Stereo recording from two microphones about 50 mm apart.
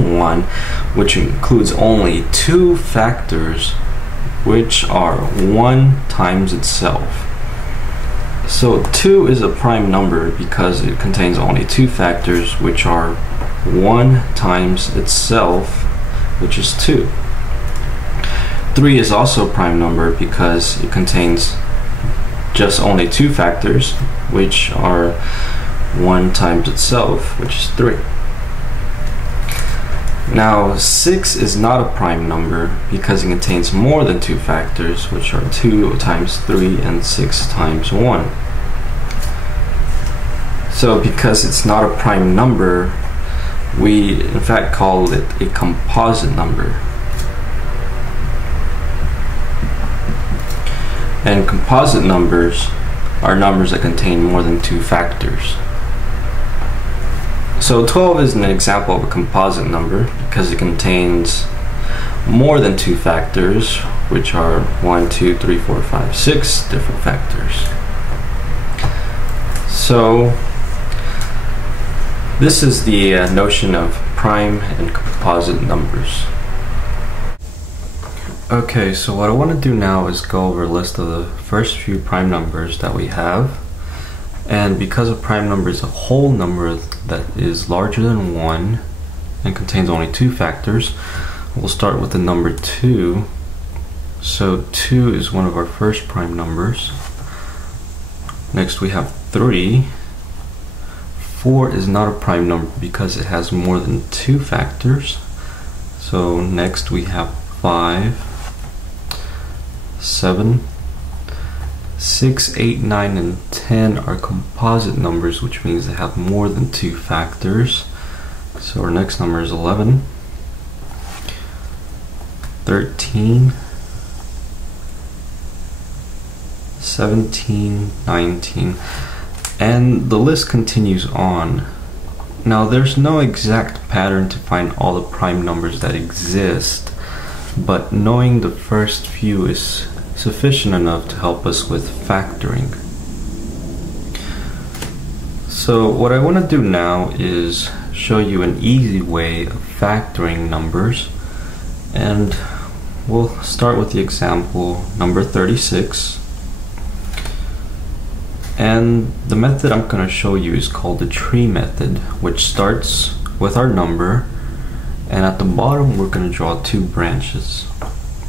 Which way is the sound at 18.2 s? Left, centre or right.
Left.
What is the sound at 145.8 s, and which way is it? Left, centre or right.
Speech, right.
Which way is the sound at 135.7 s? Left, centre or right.
Right.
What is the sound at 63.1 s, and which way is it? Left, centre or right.
Speech, centre.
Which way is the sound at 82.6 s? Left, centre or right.
Right.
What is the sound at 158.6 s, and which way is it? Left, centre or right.
Speech, centre.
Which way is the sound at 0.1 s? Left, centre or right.
Centre.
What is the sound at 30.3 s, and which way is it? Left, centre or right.
Speech, centre.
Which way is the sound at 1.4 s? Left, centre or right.
Centre.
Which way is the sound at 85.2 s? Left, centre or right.
Centre.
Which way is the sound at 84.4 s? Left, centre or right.
Right.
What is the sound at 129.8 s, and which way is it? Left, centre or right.
Speech, centre.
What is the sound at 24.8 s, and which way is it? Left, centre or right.
Speech, centre.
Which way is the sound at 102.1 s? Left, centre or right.
Centre.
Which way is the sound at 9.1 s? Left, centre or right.
Centre.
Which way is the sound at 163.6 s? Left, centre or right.
Centre.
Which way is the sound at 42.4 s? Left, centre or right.
Centre.